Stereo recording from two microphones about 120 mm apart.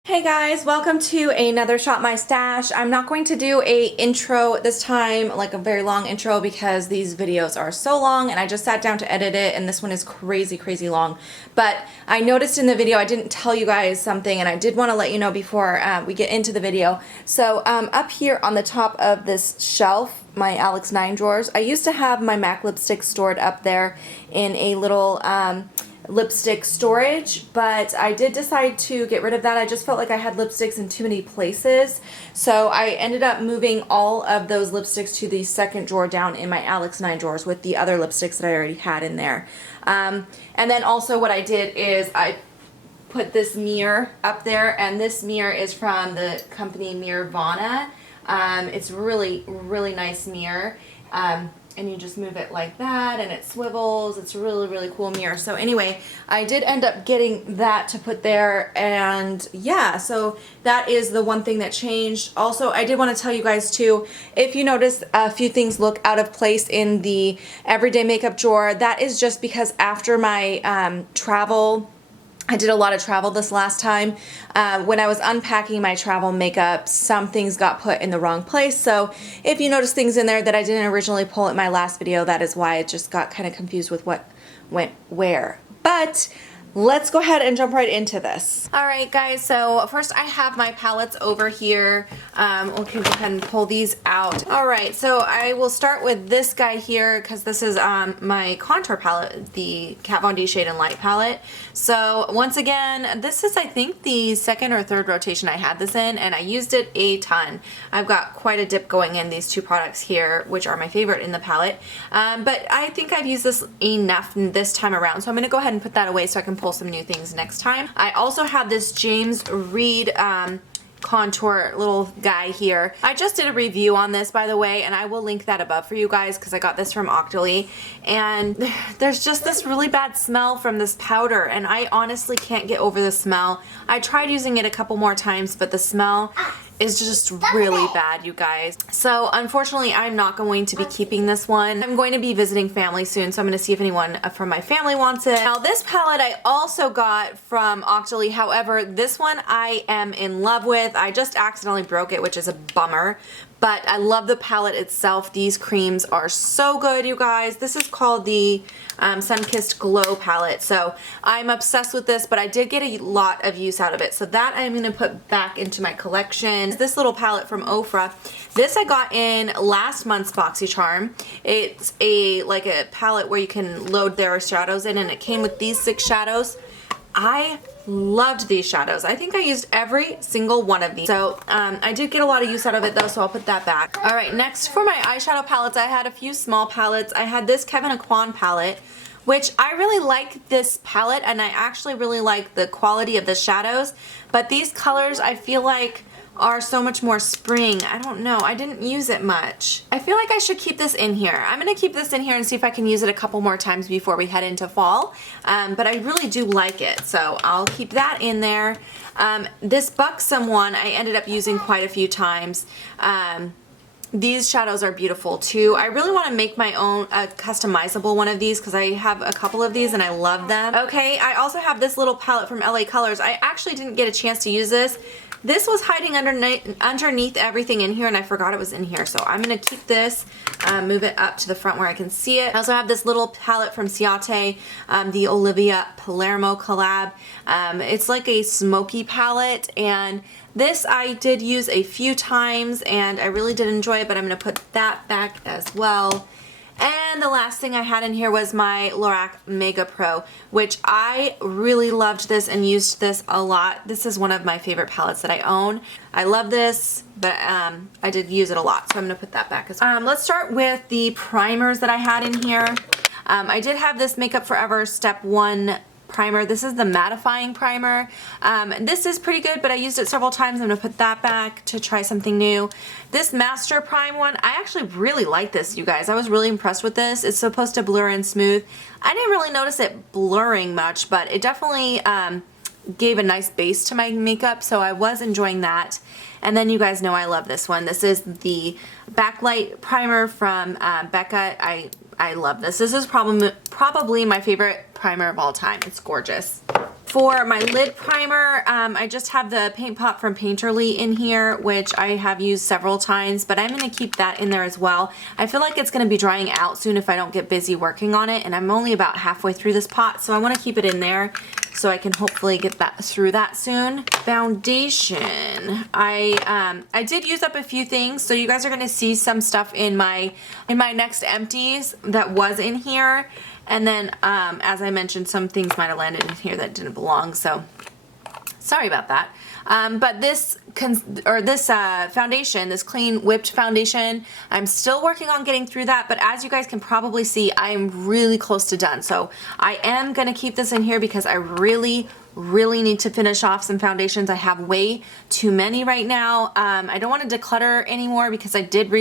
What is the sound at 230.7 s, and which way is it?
Speech, 30° right (ahead or behind).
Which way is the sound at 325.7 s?
25° right (ahead or behind).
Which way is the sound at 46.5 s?
15° right (ahead or behind).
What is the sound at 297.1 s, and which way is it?
Speech, 20° right (ahead or behind).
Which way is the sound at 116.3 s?
25° right (ahead or behind).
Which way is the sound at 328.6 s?
25° right (ahead or behind).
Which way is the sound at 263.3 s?
25° right (ahead or behind).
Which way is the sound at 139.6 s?
25° right (ahead or behind).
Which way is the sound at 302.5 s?
25° right (ahead or behind).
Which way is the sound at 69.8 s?
5° right (ahead or behind).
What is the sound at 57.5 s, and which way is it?
Speech, 15° right (ahead or behind).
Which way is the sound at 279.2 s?
25° right (ahead or behind).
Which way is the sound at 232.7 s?
25° right (ahead or behind).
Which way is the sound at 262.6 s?
Centre (ahead or behind).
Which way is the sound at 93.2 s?
25° right (ahead or behind).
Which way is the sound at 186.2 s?
30° right (ahead or behind).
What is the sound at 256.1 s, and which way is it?
A woman's voice, 25° right (ahead or behind).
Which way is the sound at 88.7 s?
30° right (ahead or behind).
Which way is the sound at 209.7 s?
25° right (ahead or behind).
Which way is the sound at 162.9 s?
25° right (ahead or behind).